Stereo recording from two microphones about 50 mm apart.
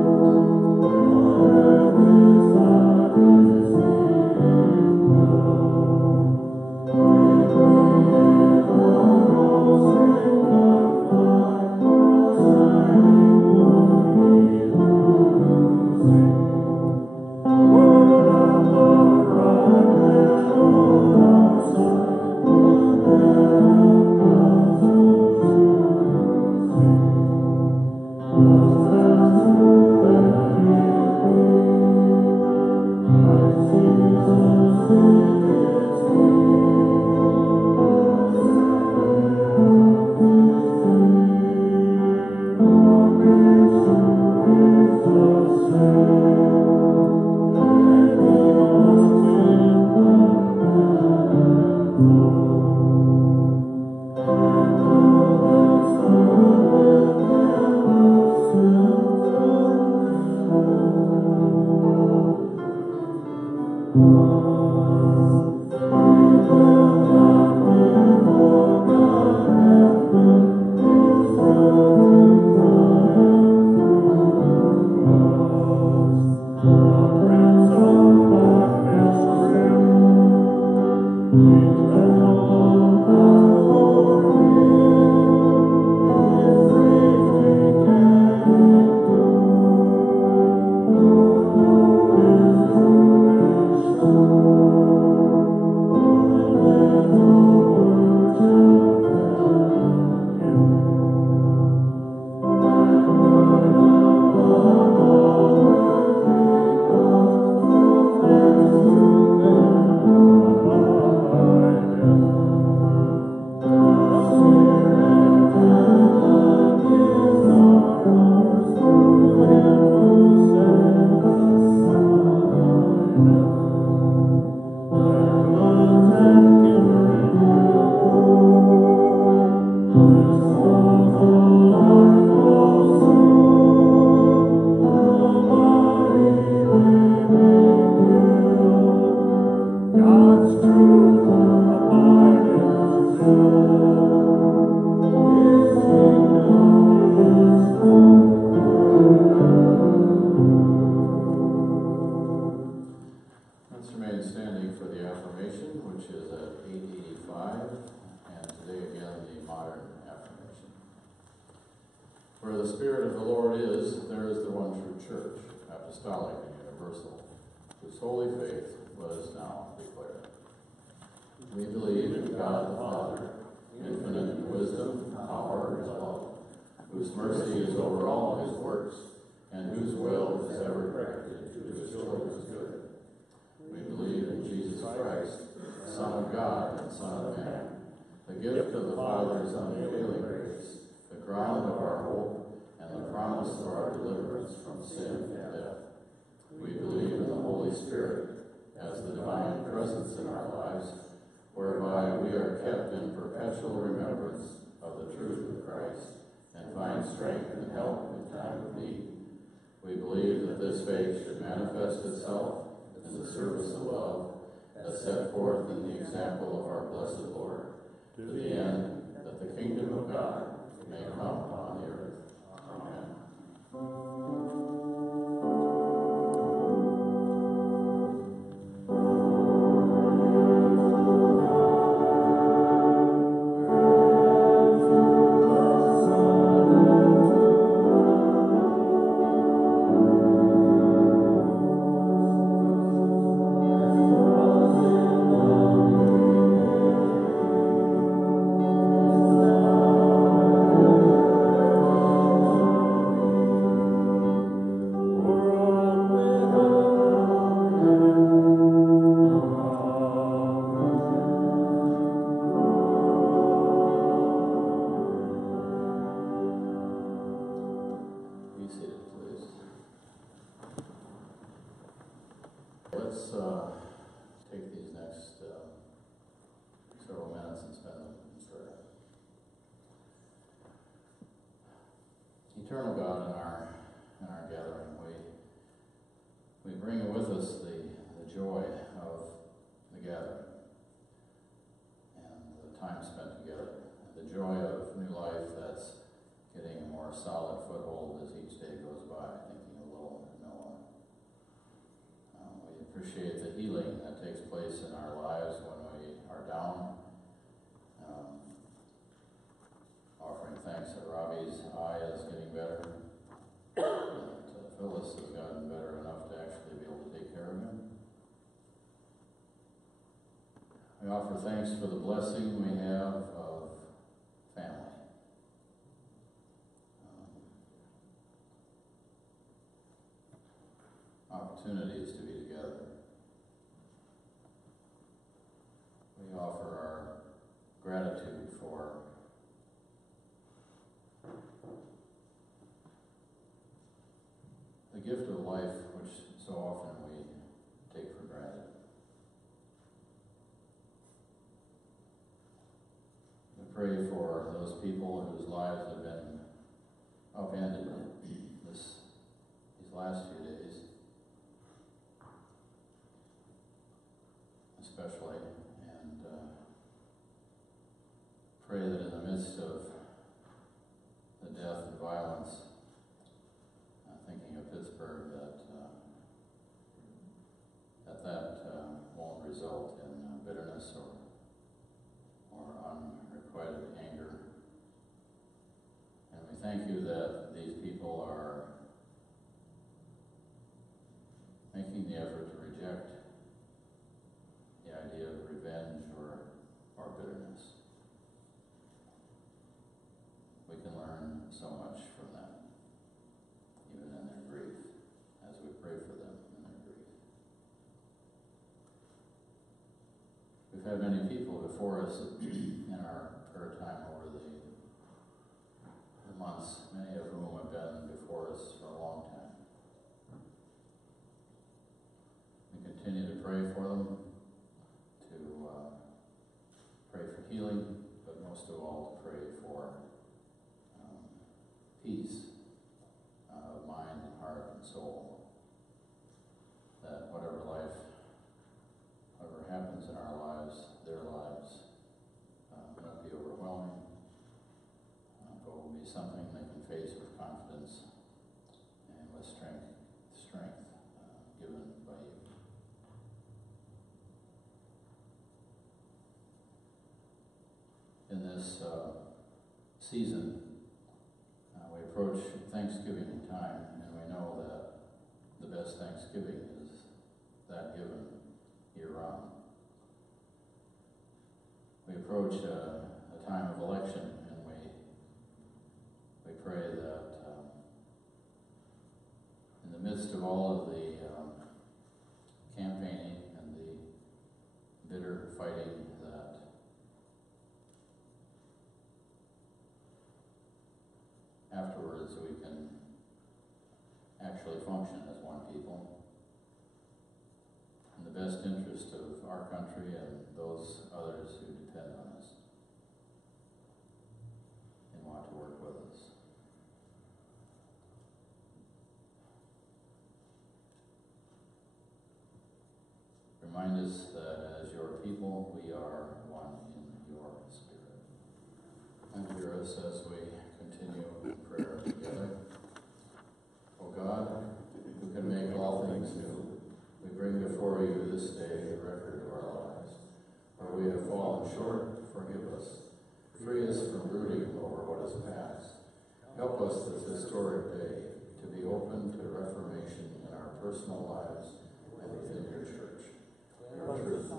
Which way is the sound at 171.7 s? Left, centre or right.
Centre.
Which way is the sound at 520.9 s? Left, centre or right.
Centre.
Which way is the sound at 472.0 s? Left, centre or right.
Centre.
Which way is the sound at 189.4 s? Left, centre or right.
Centre.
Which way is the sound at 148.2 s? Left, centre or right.
Centre.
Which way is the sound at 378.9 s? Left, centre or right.
Centre.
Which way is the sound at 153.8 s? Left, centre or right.
Centre.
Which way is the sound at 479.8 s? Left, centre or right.
Centre.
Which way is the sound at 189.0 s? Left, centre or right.
Right.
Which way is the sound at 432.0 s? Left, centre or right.
Centre.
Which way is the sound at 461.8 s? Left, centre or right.
Centre.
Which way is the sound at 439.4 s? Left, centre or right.
Centre.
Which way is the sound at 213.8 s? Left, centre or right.
Centre.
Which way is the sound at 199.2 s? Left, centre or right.
Right.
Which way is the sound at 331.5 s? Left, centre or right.
Centre.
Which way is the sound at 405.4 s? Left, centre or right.
Centre.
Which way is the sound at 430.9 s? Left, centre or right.
Centre.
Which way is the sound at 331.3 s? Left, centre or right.
Centre.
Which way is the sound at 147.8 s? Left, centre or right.
Centre.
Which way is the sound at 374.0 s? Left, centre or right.
Centre.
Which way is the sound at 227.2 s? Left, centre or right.
Left.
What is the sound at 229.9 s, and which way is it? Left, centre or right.
Music, centre.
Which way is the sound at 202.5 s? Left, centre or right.
Centre.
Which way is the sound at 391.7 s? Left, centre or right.
Centre.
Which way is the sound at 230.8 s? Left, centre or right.
Centre.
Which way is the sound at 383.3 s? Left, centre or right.
Centre.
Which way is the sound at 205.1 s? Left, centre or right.
Centre.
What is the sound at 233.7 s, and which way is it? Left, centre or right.
Music, centre.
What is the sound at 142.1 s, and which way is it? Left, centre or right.
Music, centre.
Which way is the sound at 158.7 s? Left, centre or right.
Centre.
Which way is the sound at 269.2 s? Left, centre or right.
Centre.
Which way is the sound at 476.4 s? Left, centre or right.
Centre.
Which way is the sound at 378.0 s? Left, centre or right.
Centre.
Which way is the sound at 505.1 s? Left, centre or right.
Centre.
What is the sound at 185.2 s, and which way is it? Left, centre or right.
Speech, centre.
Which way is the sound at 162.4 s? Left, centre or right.
Centre.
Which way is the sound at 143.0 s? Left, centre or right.
Centre.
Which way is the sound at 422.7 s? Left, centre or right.
Centre.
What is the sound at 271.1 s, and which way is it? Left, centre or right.
Vehicle, centre.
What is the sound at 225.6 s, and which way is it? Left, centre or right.
Organ, centre.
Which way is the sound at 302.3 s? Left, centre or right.
Centre.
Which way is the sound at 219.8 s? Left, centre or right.
Centre.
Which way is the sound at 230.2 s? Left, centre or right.
Left.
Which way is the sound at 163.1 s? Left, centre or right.
Centre.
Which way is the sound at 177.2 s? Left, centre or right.
Centre.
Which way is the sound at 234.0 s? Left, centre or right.
Centre.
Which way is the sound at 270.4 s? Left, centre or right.
Centre.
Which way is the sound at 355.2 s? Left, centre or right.
Centre.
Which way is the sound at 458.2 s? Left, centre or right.
Centre.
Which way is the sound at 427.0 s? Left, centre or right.
Centre.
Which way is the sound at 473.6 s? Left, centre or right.
Centre.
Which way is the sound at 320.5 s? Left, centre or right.
Centre.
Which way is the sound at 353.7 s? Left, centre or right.
Centre.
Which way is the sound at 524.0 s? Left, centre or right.
Centre.